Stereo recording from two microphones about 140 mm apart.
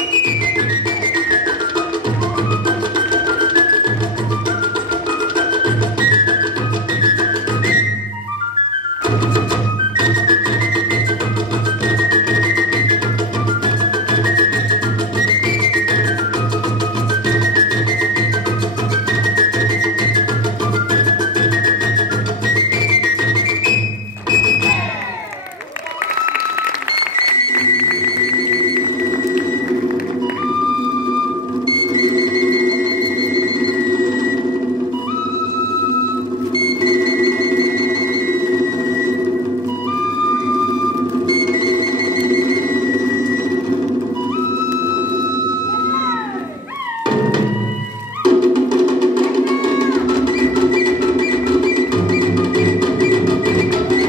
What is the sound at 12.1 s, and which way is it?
Music, 35° right (ahead or behind).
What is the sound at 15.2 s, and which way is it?
Music, 30° right (ahead or behind).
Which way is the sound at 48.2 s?
35° right (ahead or behind).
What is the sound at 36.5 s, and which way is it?
Music, 30° right (ahead or behind).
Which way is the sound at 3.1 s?
35° right (ahead or behind).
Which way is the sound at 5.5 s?
35° right (ahead or behind).